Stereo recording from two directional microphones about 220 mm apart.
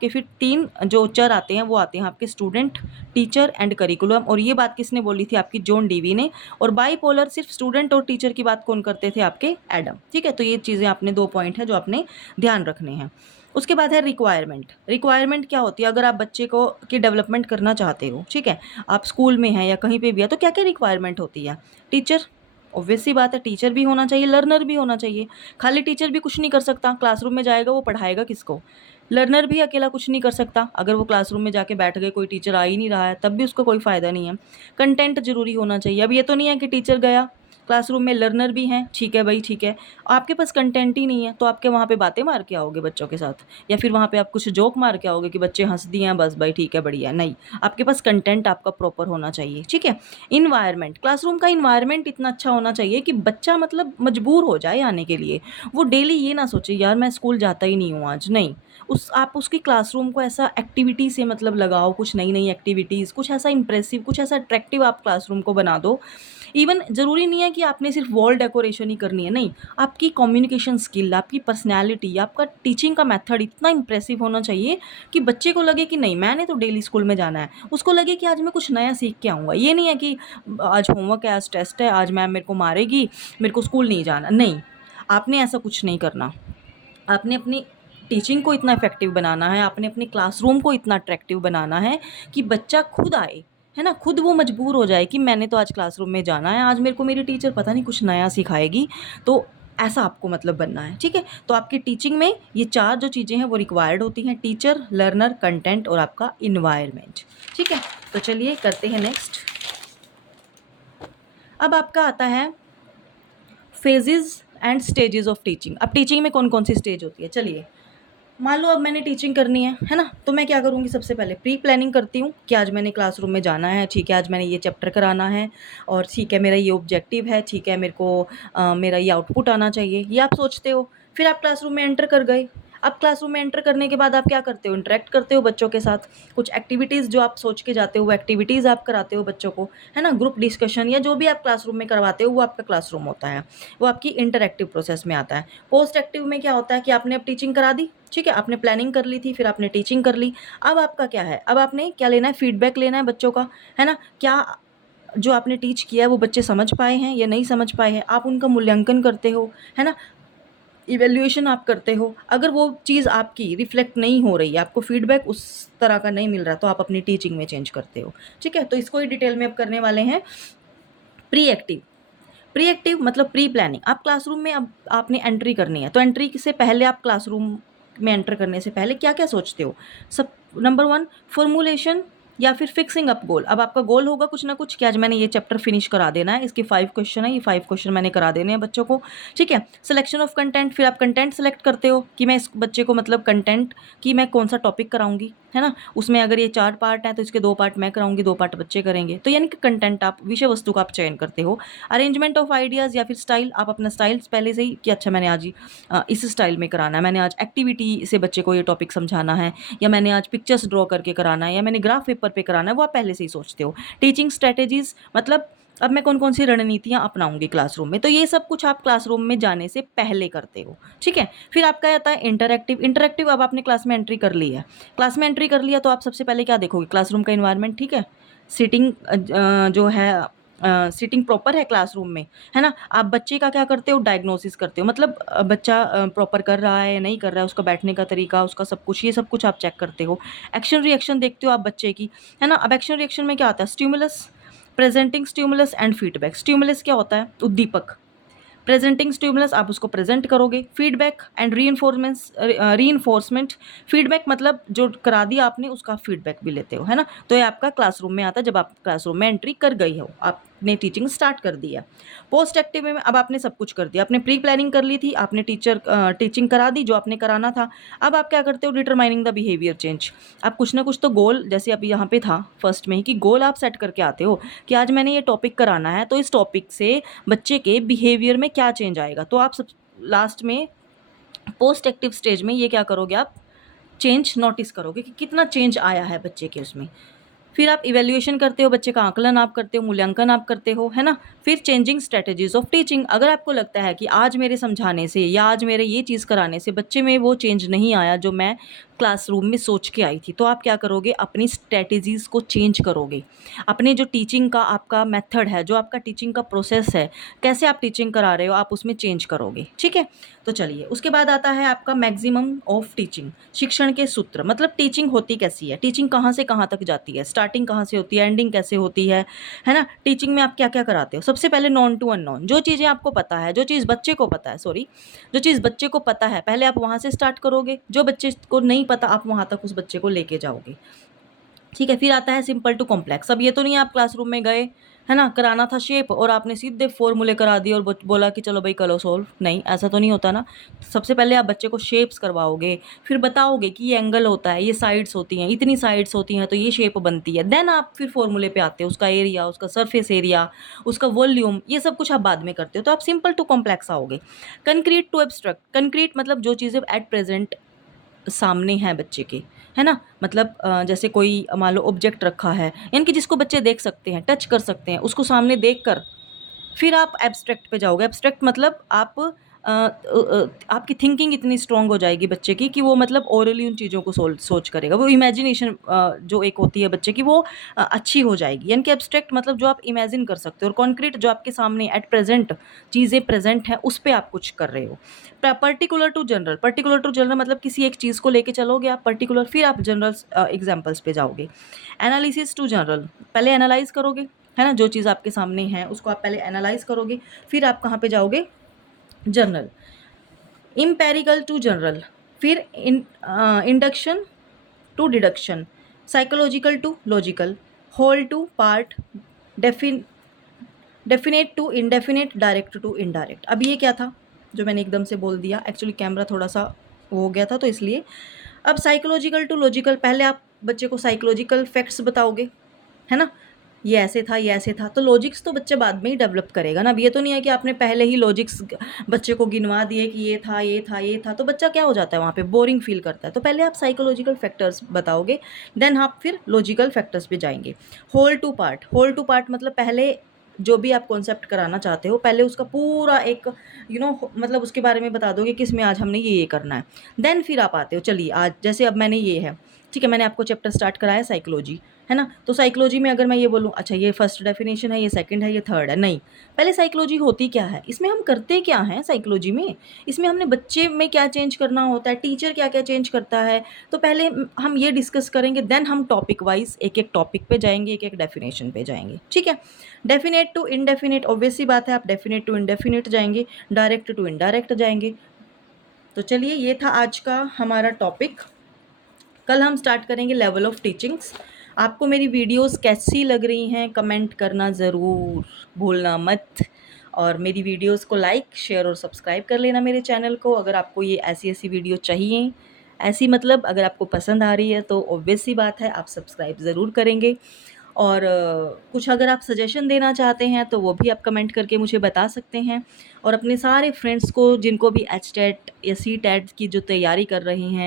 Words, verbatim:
कि फिर तीन जो चर आते हैं वो आते हैं आपके स्टूडेंट, टीचर एंड करिकुलम। और ये बात किसने बोली थी? आपकी जॉन डेवी ने। और बाईपोलर सिर्फ स्टूडेंट और टीचर की बात कौन करते थे? आपके एडम। ठीक है, तो ये चीज़ें आपने दो पॉइंट है जो आपने ध्यान रखने हैं। उसके बाद है रिक्वायरमेंट। रिक्वायरमेंट क्या होती है? अगर आप बच्चे को की डेवलपमेंट करना चाहते हो, ठीक है, आप स्कूल में हैं या कहीं पे भी है, तो क्या क्या रिक्वायरमेंट होती है? टीचर, ऑब्वियस सी बात है, टीचर भी होना चाहिए, लर्नर भी होना चाहिए। खाली टीचर भी कुछ नहीं कर सकता, क्लासरूम में जाएगा वो पढ़ाएगा किसको? लर्नर भी अकेला कुछ नहीं कर सकता। अगर वो क्लासरूम में जाके बैठ गए, कोई टीचर आ ही नहीं रहा है, तब भी उसको कोई फ़ायदा नहीं है। कंटेंट जरूरी होना चाहिए। अब ये तो नहीं है कि टीचर गया क्लासरूम में, लर्नर भी हैं, ठीक है भाई, ठीक है, आपके पास कंटेंट ही नहीं है, तो आपके वहाँ पे बातें मार के आओगे बच्चों के साथ, या फिर वहाँ पे आप कुछ जोक मार के आओगे कि बच्चे हंस दिए हैं, बस भाई ठीक है, बढ़िया? नहीं, आपके पास कंटेंट आपका प्रॉपर होना चाहिए। ठीक है। इन्वायरमेंट, क्लासरूम का इन्वायरमेंट इतना अच्छा होना चाहिए कि बच्चा मतलब मजबूर हो जाए आने के लिए। वो डेली ये ना सोचे यार मैं स्कूल जाता ही नहीं हूँ आज, नहीं, उस आप उसकी क्लासरूम को ऐसा एक्टिविटी से मतलब लगाओ, कुछ नई नई एक्टिविटीज़, कुछ ऐसा इंप्रेसिव, कुछ ऐसा अट्रैक्टिव आप क्लासरूम को बना दो। इवन ज़रूरी नहीं है कि आपने सिर्फ वॉल डेकोरेशन ही करनी है, नहीं, आपकी कम्युनिकेशन स्किल, आपकी पर्सनैलिटी, आपका टीचिंग का मेथड इतना इंप्रेसिव होना चाहिए कि बच्चे को लगे कि नहीं मैंने तो डेली स्कूल में जाना है, उसको लगे कि आज मैं कुछ नया सीख के आऊँगा। ये नहीं है कि आज होमवर्क है, आज टेस्ट है, आज मैम मेरे को मारेगी, मेरे को स्कूल नहीं जाना, नहीं, आपने ऐसा कुछ नहीं करना। आपने अपनी टीचिंग को इतना इफेक्टिव बनाना है, आपने अपने क्लासरूम को इतना अट्रैक्टिव बनाना है कि बच्चा खुद आए, है ना, खुद वो मजबूर हो जाए कि मैंने तो आज क्लासरूम में जाना है, आज मेरे को मेरी टीचर पता नहीं कुछ नया सिखाएगी। तो ऐसा आपको मतलब बनना है। ठीक है। तो आपकी टीचिंग में ये चार जो चीज़ें हैं वो रिक्वायर्ड होती हैं, टीचर, लर्नर, कंटेंट और आपका इन्वायरमेंट। ठीक है। तो चलिए करते हैं नेक्स्ट। अब आपका आता है phases and stages of teaching. अब टीचिंग में कौन कौन सी स्टेज होती है? चलिए मान लो अब मैंने टीचिंग करनी है है ना, तो मैं क्या करूँगी? सबसे पहले प्री प्लानिंग करती हूँ कि आज मैंने क्लासरूम में जाना है, ठीक है, आज मैंने ये चैप्टर कराना है और ठीक है मेरा ये ऑब्जेक्टिव है, ठीक है, मेरे को आ, मेरा ये आउटपुट आना चाहिए, ये आप सोचते हो। फिर आप क्लासरूम में एंटर कर गए। अब क्लासरूम में एंटर करने के बाद आप क्या करते हो? इंटरेक्ट करते हो बच्चों के साथ, कुछ एक्टिविटीज़ जो आप सोच के जाते हो वो एक्टिविटीज़ आप कराते हो बच्चों को, है ना, ग्रुप डिस्कशन या जो भी आप क्लासरूम में करवाते हो वो आपका क्लासरूम होता है, वो आपकी इंटरएक्टिव प्रोसेस में आता है। पोस्ट एक्टिव में क्या होता है कि आपने अब टीचिंग करा दी, ठीक है, आपने प्लानिंग कर ली थी, फिर आपने टीचिंग कर ली। अब आपका क्या है? अब आपने क्या लेना है? फीडबैक लेना है बच्चों का, है ना, क्या जो आपने टीच किया है वो बच्चे समझ पाए हैं या नहीं समझ पाए हैं, आप उनका मूल्यांकन करते हो, है ना, इवैल्यूएशन आप करते हो। अगर वो चीज़ आपकी रिफ्लेक्ट नहीं हो रही है, आपको फीडबैक उस तरह का नहीं मिल रहा, तो आप अपनी टीचिंग में चेंज करते हो। ठीक है। तो इसको ही डिटेल में अब करने वाले हैं। प्री एक्टिव, प्री एक्टिव मतलब प्री प्लानिंग। आप क्लासरूम में अब आपने एंट्री करनी है, तो एंट्री से पहले आप क्लासरूम में एंटर करने से पहले क्या क्या सोचते हो? सब नंबर वन फॉर्मुलेशन या फिर फिक्सिंग अप गोल। अब आपका गोल होगा कुछ ना कुछ कि आज मैंने ये चैप्टर फिनिश करा देना है, इसके फाइव क्वेश्चन है, ये फाइव क्वेश्चन मैंने करा देने हैं बच्चों को। ठीक है। सिलेक्शन ऑफ कंटेंट, फिर आप कंटेंट सेलेक्ट करते हो कि मैं इस बच्चे को मतलब कंटेंट कि मैं कौन सा टॉपिक कराऊंगी, है ना, उसमें अगर ये चार पार्ट हैं तो इसके दो पार्ट मैं कराऊंगी, दो पार्ट बच्चे करेंगे। तो यानी कि कंटेंट आप विषय वस्तु का आप चयन करते हो। अरेंजमेंट ऑफ आइडियाज़ या फिर स्टाइल, आप अपना स्टाइल पहले से ही कि अच्छा मैंने आज इस स्टाइल में कराना है, मैंने आज एक्टिविटी से बच्चे को ये टॉपिक समझाना है, या मैंने आज पिक्चर्स ड्रॉ करके कराना है, या मैंने ग्राफ पेपर पे कराना है, वो आप पहले से ही सोचते हो। टीचिंग स्ट्रेटेजीज मतलब अब मैं कौन कौन सी रणनीतियाँ अपनाऊंगी क्लासरूम में, तो ये सब कुछ आप क्लासरूम में जाने से पहले करते हो। ठीक है। फिर आपका आता है इंटरएक्टिव। इंटरएक्टिव अब आपने क्लास में एंट्री कर ली है, क्लास में एंट्री कर लिया तो आप सबसे पहले क्या देखोगे? क्लासरूम का इन्वायरमेंट, ठीक है, सीटिंग जो है सीटिंग प्रॉपर है क्लासरूम में, है ना। आप बच्चे का क्या करते हो? डायग्नोसिस करते हो, मतलब बच्चा प्रॉपर कर रहा है या नहीं कर रहा है, उसका बैठने का तरीका, उसका सब कुछ, ये सब कुछ आप चेक करते हो। एक्शन रिएक्शन देखते हो आप बच्चे की, है ना। अब एक्शन रिएक्शन में क्या आता है? Stimulus, presenting stimulus and feedback. Stimulus क्या होता है? उद्दीपक। प्रेजेंटिंग स्टिमुलस आप उसको प्रेजेंट करोगे। Feedback and reinforcements reinforcement feedback मतलब जो करा दिया आपने उसका फीडबैक भी लेते हो, है ना। तो ये आपका क्लासरूम में आता है जब आप क्लासरूम में एंट्री कर गई हो, आपने टीचिंग स्टार्ट कर दी है। पोस्ट एक्टिव में अब आपने सब कुछ कर दिया, आपने प्री प्लानिंग कर ली थी, आपने टीचर टीचिंग करा दी जो आपने कराना था। अब आप क्या करते हो? Determining the behaviour change. आप कुछ ना कुछ तो गोल, जैसे अभी यहाँ पे था फर्स्ट में ही कि गोल आप सेट करके आते हो कि आज मैंने ये टॉपिक कराना है, तो इस टॉपिक से बच्चे के बिहेवियर में क्या चेंज आएगा। तो आप सब लास्ट में पोस्ट एक्टिव स्टेज में ये क्या करोगे, आप चेंज नोटिस करोगे कि कितना चेंज आया है बच्चे के उसमें। फिर आप इवैल्यूएशन करते हो, बच्चे का आकलन आप करते हो, मूल्यांकन आप करते हो, है ना। फिर चेंजिंग स्ट्रेटजीज ऑफ टीचिंग। अगर आपको लगता है कि आज मेरे समझाने से या आज मेरे ये चीज़ कराने से बच्चे में वो चेंज नहीं आया जो मैं क्लासरूम में सोच के आई थी, तो आप क्या करोगे, अपनी स्ट्रेटजीज़ को चेंज करोगे। अपने जो टीचिंग का आपका मेथड है, जो आपका टीचिंग का प्रोसेस है, कैसे आप टीचिंग करा रहे हो, आप उसमें चेंज करोगे। ठीक है, तो चलिए उसके बाद आता है आपका मैक्सिमम ऑफ टीचिंग, शिक्षण के सूत्र। मतलब टीचिंग होती कैसी है, टीचिंग कहाँ से कहाँ तक जाती है, स्टार्टिंग कहाँ से होती है, एंडिंग कैसे होती है, है ना। टीचिंग में आप क्या क्या कराते हो। सबसे पहले नॉन टू अननोन, जो चीज़ें आपको पता है, जो चीज़ बच्चे को पता है, सॉरी जो चीज़ बच्चे को पता है, पहले आप वहाँ से स्टार्ट करोगे। जो बच्चे को नहीं पता आप वहाँ तक उस बच्चे को लेके जाओगे। ठीक है, फिर आता है सिंपल टू कॉम्प्लेक्स। अब ये तो नहीं आप क्लासरूम में गए, है ना, कराना था शेप और आपने सीधे फॉर्मूले करा दिए और बोला कि चलो भाई करो सॉल्व। नहीं, ऐसा तो नहीं होता ना। सबसे पहले आप बच्चे को शेप्स करवाओगे, फिर बताओगे कि ये एंगल होता है, ये साइड्स होती हैं, इतनी साइड्स होती हैं तो ये शेप बनती है। देन आप फिर फॉर्मूले पे आते हो, उसका एरिया, उसका सरफेस एरिया, उसका वॉल्यूम, ये सब कुछ आप बाद में करते हो। तो आप सिंपल टू कॉम्प्लेक्स आओगे। Concrete to abstract. कंक्रीट मतलब जो चीज़ें एट प्रेजेंट सामने हैं बच्चे के, है ना। मतलब जैसे कोई मान लो ऑब्जेक्ट रखा है, यानी कि जिसको बच्चे देख सकते हैं, टच कर सकते हैं, उसको सामने देखकर फिर आप एब्स्ट्रैक्ट पे जाओगे। एब्स्ट्रैक्ट मतलब आप आ, आ, आपकी थिंकिंग इतनी स्ट्रॉन्ग हो जाएगी बच्चे की कि वो मतलब ओरली उन चीज़ों को सोच सोच करेगा। वो इमेजिनेशन जो एक होती है बच्चे की, वो अच्छी हो जाएगी। यानी कि एब्स्ट्रैक्ट मतलब जो आप इमेजिन कर सकते हो, और कॉन्क्रीट जो आपके सामने एट प्रेजेंट चीज़ें प्रेजेंट हैं उस पर आप कुछ कर रहे हो। Particular to general. Particular to general मतलब किसी एक चीज़ को लेके चलोगे आप पर्टिकुलर, फिर आप जनरल एग्जाम्पल्स पे जाओगे। एनालिसिस टू जनरल, पहले एनालाइज करोगे, है ना, जो चीज़ आपके सामने है उसको आप पहले एनालाइज करोगे, फिर आप कहाँ पे जाओगे, जनरल। इम्पेरिकल टू जनरल, फिर induction to deduction, psychological to logical, whole two part, डेफिन definite to indefinite, direct to indirect. अब ये क्या था जो मैंने एकदम से बोल दिया, एक्चुअली कैमरा थोड़ा सा हो गया था तो इसलिए। अब साइकोलॉजिकल टू लॉजिकल, पहले आप बच्चे को साइकोलॉजिकल फैक्ट्स बताओगे, है ना, ये ऐसे था, ये ऐसे था। तो लॉजिक्स तो बच्चे बाद में ही डेवलप करेगा ना। अब ये तो नहीं है कि आपने पहले ही लॉजिक्स बच्चे को गिनवा दिए कि ये था, ये था, ये था, तो बच्चा क्या हो जाता है वहाँ पे, बोरिंग फील करता है। तो पहले आप साइकोलॉजिकल फैक्टर्स बताओगे, देन आप फिर लॉजिकल फैक्टर्स पे जाएंगे। Whole two part. Whole two part मतलब पहले जो भी आप कॉन्सेप्ट कराना चाहते हो, पहले उसका पूरा एक यू नो मतलब उसके बारे में बता दोगे कि इसमें आज हमने ये ये करना है। देन फिर आप आते हो, चलिए आज जैसे अब मैंने ये है, ठीक है, मैंने आपको चैप्टर स्टार्ट कराया साइकोलॉजी, है ना। तो साइकोलॉजी में अगर मैं ये बोलूँ, अच्छा ये फर्स्ट डेफिनेशन है, ये सेकंड है, ये थर्ड है, नहीं, पहले साइकोलॉजी होती क्या है, इसमें हम करते क्या हैं साइकोलॉजी में, इसमें हमने बच्चे में क्या चेंज करना होता है, टीचर क्या क्या चेंज करता है। तो पहले हम ये डिस्कस करेंगे, देन हम टॉपिक वाइज एक एक टॉपिक पे जाएंगे, एक एक डेफिनेशन पे जाएंगे। ठीक है, डेफिनेट टू इनडेफिनेट, ऑब्वियसली बात है आप डेफिनेट टू इनडेफिनेट जाएंगे, डायरेक्ट टू इनडायरेक्ट जाएंगे। तो चलिए ये था आज का हमारा टॉपिक। कल हम स्टार्ट करेंगे लेवल ऑफ टीचिंग्स। आपको मेरी वीडियोस कैसी लग रही हैं कमेंट करना ज़रूर भूलना मत, और मेरी वीडियोस को लाइक शेयर और सब्सक्राइब कर लेना मेरे चैनल को। अगर आपको ये ऐसी ऐसी वीडियो चाहिए, ऐसी मतलब अगर आपको पसंद आ रही है तो ऑब्वियस सी बात है आप सब्सक्राइब ज़रूर करेंगे। और कुछ अगर आप सजेशन देना चाहते हैं तो वो भी आप कमेंट करके मुझे बता सकते हैं। और अपने सारे फ्रेंड्स को जिनको भी एच टेट या सी टेट की जो तैयारी कर रहे हैं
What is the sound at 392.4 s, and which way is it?
Speech, 55° right (ahead or behind).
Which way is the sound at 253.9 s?
55° right (ahead or behind).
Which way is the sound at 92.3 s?
50° right (ahead or behind).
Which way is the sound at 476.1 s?
50° right (ahead or behind).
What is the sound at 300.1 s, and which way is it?
Speech, 55° right (ahead or behind).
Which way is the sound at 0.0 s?
55° right (ahead or behind).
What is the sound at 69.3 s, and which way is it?
Speech, 55° right (ahead or behind).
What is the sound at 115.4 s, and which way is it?
A woman's voice, 50° right (ahead or behind).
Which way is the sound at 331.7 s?
55° right (ahead or behind).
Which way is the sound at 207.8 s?
55° right (ahead or behind).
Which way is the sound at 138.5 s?
45° right (ahead or behind).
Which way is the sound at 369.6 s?
55° right (ahead or behind).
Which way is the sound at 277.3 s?
55° right (ahead or behind).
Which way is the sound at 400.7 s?
50° right (ahead or behind).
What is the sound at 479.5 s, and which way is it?
Speech, 50° right (ahead or behind).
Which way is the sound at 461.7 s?
45° right (ahead or behind).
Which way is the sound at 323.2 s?
55° right (ahead or behind).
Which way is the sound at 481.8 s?
45° right (ahead or behind).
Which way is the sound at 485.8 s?
45° right (ahead or behind).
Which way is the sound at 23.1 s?
55° right (ahead or behind).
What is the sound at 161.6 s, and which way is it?
A woman's voice, 50° right (ahead or behind).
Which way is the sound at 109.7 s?
30° right (ahead or behind).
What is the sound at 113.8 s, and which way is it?
A woman's voice, 50° right (ahead or behind).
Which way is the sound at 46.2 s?
50° right (ahead or behind).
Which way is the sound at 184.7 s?
55° right (ahead or behind).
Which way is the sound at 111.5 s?
50° right (ahead or behind).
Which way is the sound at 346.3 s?
55° right (ahead or behind).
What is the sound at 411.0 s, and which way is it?
Speech, 50° right (ahead or behind).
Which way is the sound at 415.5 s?
50° right (ahead or behind).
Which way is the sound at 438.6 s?
45° right (ahead or behind).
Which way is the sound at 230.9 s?
55° right (ahead or behind).